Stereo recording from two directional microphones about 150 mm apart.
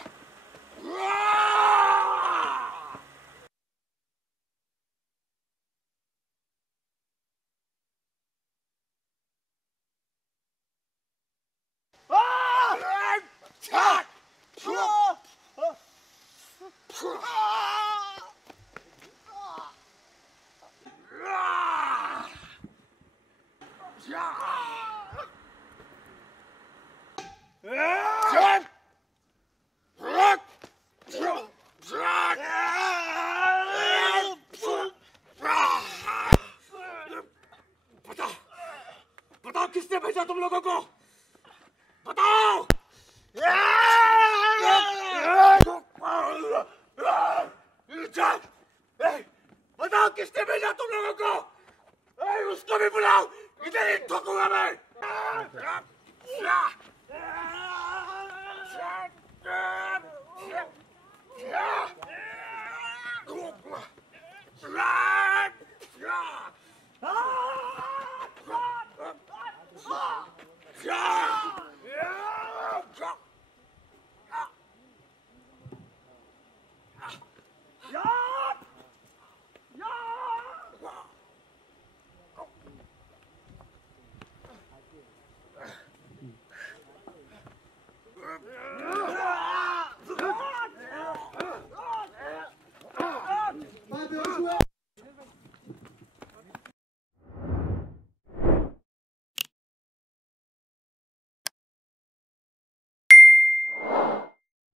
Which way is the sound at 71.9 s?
10° left (ahead or behind).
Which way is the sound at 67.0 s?
15° right (ahead or behind).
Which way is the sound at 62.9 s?
Centre (ahead or behind).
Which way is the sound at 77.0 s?
Centre (ahead or behind).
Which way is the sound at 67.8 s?
Centre (ahead or behind).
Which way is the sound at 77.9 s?
20° right (ahead or behind).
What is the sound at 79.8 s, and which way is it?
Dog, 5° right (ahead or behind).